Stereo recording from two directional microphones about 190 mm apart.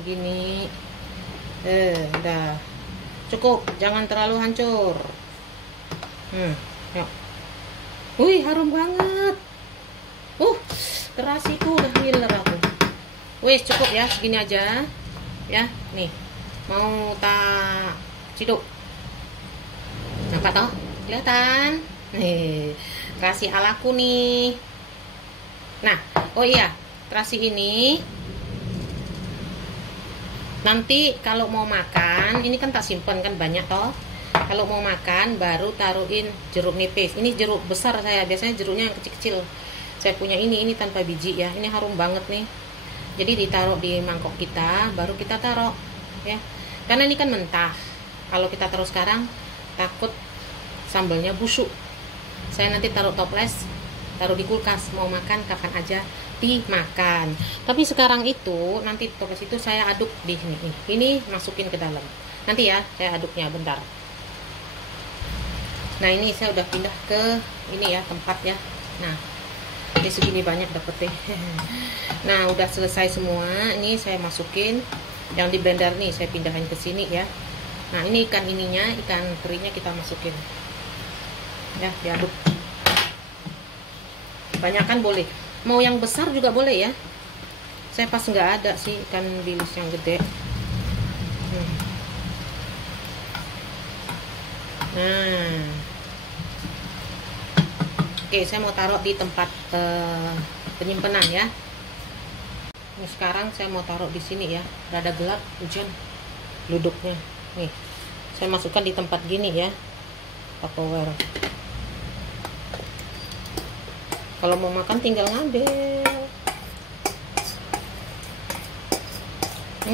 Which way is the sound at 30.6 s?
45° right (ahead or behind).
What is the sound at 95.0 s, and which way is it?
A woman's voice, 50° right (ahead or behind).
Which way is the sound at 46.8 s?
55° right (ahead or behind).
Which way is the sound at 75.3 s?
50° right (ahead or behind).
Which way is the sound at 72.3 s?
55° right (ahead or behind).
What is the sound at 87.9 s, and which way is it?
A woman's voice, 55° right (ahead or behind).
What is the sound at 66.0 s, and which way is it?
A woman's voice, 55° right (ahead or behind).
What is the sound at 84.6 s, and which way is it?
A woman's voice, 55° right (ahead or behind).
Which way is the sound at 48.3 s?
50° right (ahead or behind).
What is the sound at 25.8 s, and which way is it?
A woman's voice, 50° right (ahead or behind).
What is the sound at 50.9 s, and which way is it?
A woman's voice, 50° right (ahead or behind).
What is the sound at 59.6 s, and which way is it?
A woman's voice, 55° right (ahead or behind).